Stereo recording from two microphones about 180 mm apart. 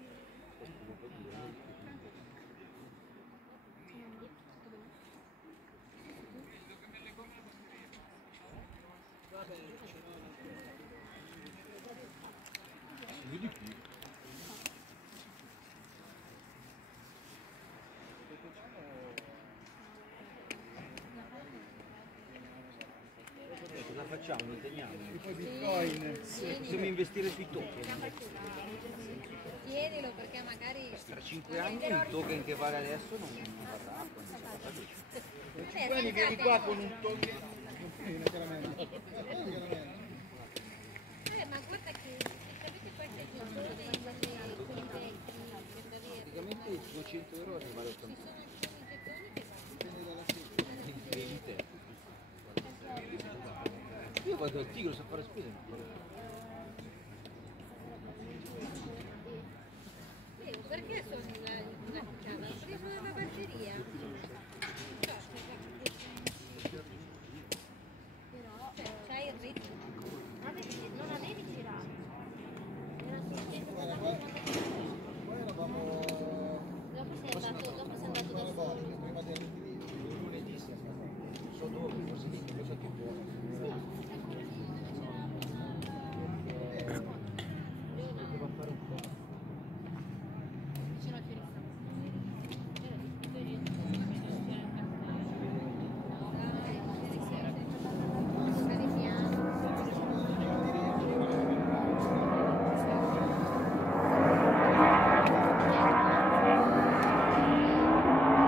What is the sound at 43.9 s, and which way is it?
Basketball bounce, 40° right (ahead or behind).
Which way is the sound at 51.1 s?
40° right (ahead or behind).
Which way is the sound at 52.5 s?
40° right (ahead or behind).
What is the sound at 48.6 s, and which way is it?
Bird, 40° right (ahead or behind).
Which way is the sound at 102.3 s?
5° left (ahead or behind).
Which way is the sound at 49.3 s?
40° right (ahead or behind).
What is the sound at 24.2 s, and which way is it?
A woman's voice, 55° right (ahead or behind).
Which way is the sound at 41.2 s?
50° right (ahead or behind).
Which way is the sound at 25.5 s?
55° right (ahead or behind).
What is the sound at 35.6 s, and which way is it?
A woman's voice, 55° right (ahead or behind).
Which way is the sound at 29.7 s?
60° right (ahead or behind).